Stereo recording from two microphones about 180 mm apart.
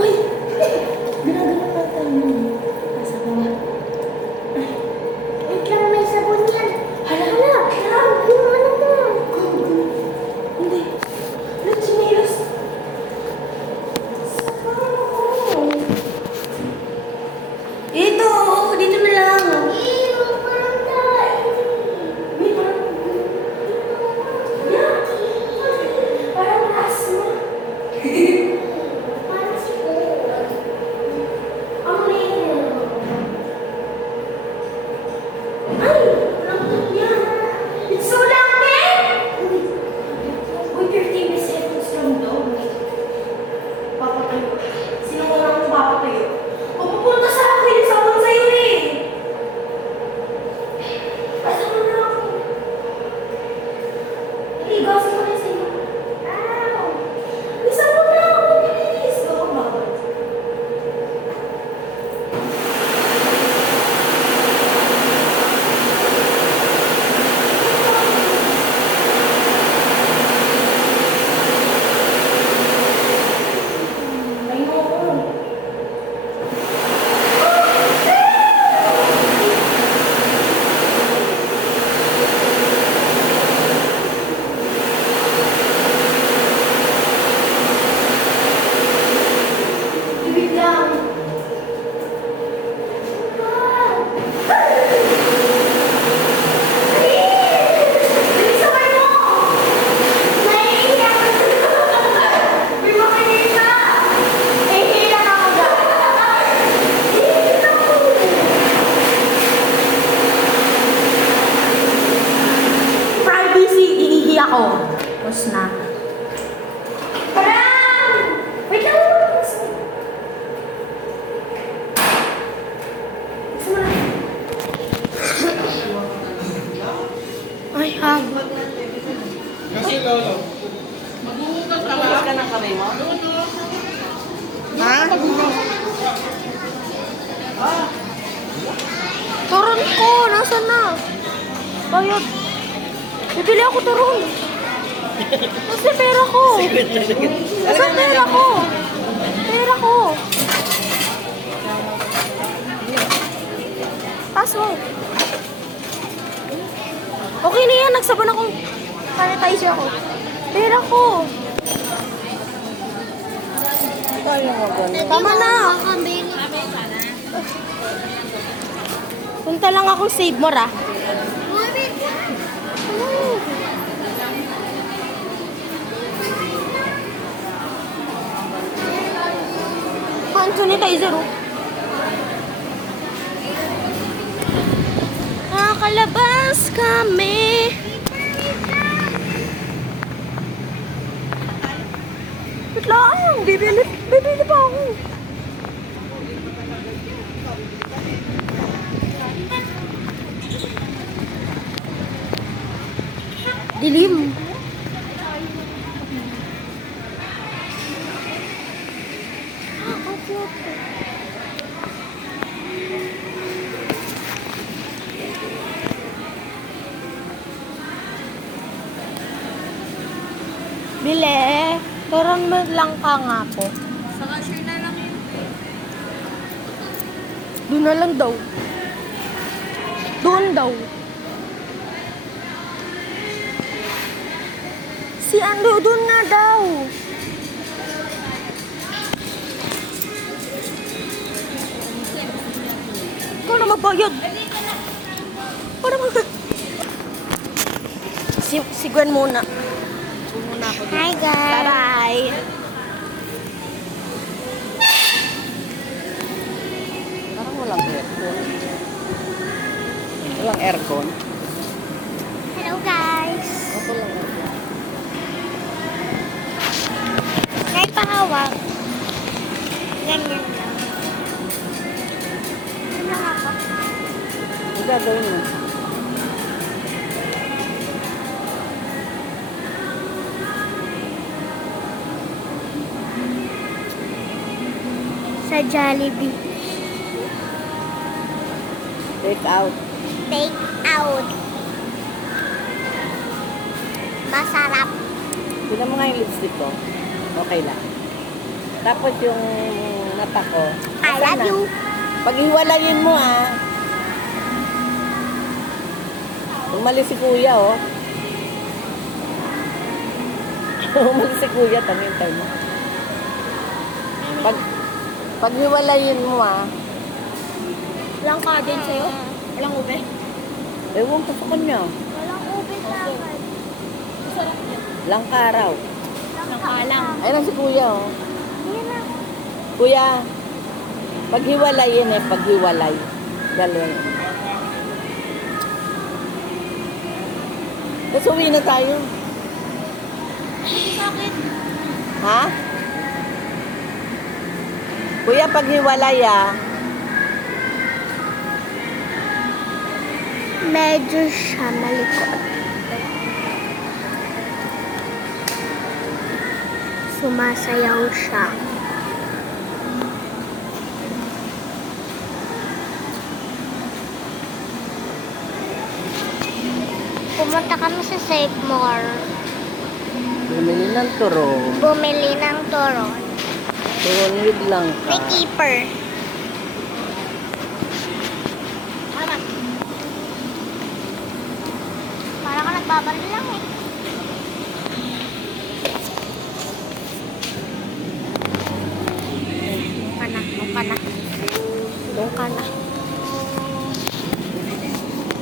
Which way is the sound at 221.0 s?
10° right (ahead or behind).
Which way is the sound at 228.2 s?
15° right (ahead or behind).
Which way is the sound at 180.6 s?
10° right (ahead or behind).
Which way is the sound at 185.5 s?
5° right (ahead or behind).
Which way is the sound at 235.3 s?
25° right (ahead or behind).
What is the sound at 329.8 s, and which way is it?
A woman's voice, 20° left (ahead or behind).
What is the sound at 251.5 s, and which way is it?
Speech, 15° right (ahead or behind).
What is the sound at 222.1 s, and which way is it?
Speech, 10° left (ahead or behind).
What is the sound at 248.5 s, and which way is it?
A woman's voice, 10° left (ahead or behind).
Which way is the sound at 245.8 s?
Centre (ahead or behind).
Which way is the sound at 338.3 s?
20° left (ahead or behind).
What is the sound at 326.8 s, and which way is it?
Speech, 30° left (ahead or behind).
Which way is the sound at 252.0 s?
40° right (ahead or behind).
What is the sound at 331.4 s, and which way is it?
A woman's voice, 20° left (ahead or behind).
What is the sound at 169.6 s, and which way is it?
A woman's voice, 10° right (ahead or behind).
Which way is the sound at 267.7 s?
Centre (ahead or behind).